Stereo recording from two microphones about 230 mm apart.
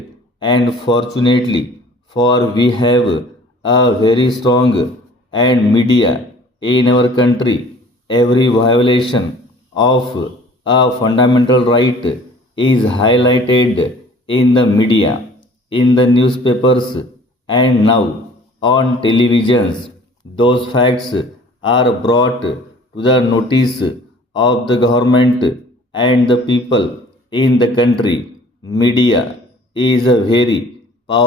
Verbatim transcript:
and fortunately, for we have a very strong and media in our country, every violation of a fundamental right is highlighted in the media, in the newspapers, and now on televisions. Those facts are brought to the notice of the government and the people in the country. Media is a very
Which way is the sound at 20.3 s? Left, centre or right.
Centre.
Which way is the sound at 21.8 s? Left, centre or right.
Centre.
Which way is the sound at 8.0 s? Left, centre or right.
Centre.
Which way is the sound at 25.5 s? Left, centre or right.
Left.